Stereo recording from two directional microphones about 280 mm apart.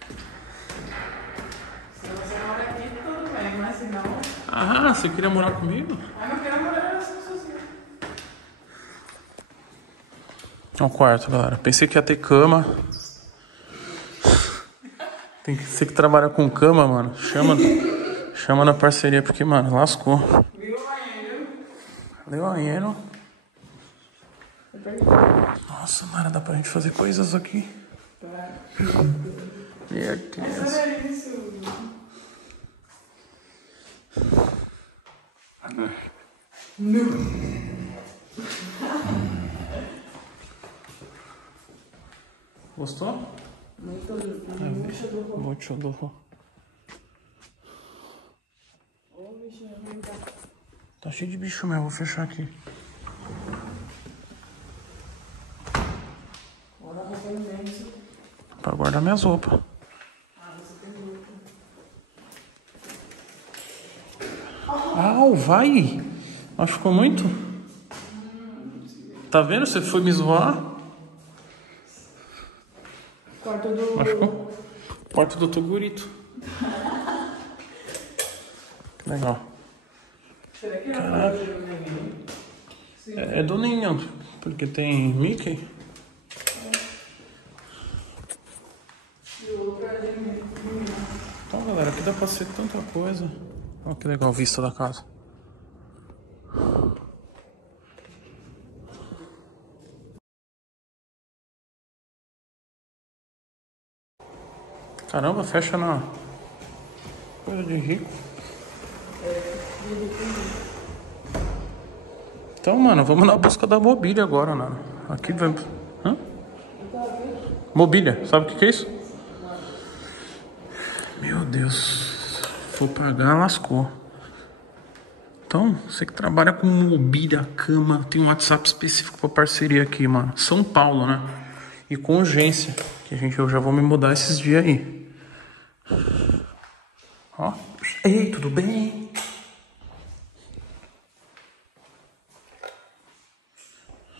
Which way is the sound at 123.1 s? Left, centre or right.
Centre.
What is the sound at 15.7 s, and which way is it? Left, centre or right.
A man's voice, centre.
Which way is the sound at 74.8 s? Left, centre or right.
Right.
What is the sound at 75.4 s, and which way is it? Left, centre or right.
A man's voice, right.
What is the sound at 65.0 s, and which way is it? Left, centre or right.
A man's voice, right.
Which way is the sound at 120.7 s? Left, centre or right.
Centre.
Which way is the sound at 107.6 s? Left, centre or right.
Right.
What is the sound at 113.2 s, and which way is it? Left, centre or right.
Speech, right.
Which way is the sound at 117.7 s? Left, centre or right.
Centre.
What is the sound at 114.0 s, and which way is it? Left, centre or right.
A man's voice, centre.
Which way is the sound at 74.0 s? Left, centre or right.
Right.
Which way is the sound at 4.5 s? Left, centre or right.
Centre.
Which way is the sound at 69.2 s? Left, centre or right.
Right.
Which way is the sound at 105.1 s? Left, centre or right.
Centre.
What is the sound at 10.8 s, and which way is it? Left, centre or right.
Speech, right.